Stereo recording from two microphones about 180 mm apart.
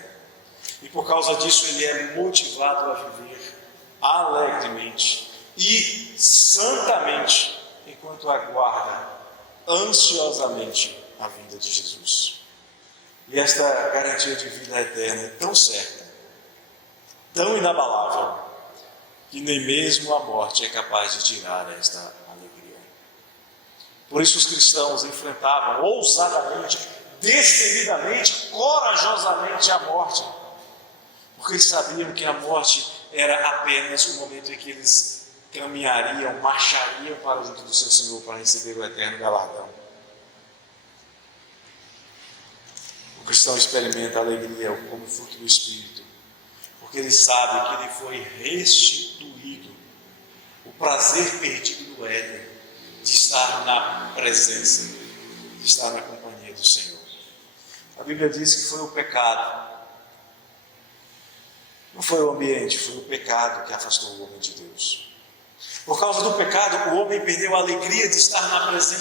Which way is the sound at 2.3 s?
45° left (ahead or behind).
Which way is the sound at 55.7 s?
40° left (ahead or behind).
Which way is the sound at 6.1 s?
30° left (ahead or behind).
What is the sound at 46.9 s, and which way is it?
A man's voice, 30° left (ahead or behind).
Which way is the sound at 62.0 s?
25° left (ahead or behind).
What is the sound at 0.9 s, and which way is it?
A man's voice, 30° left (ahead or behind).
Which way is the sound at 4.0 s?
30° left (ahead or behind).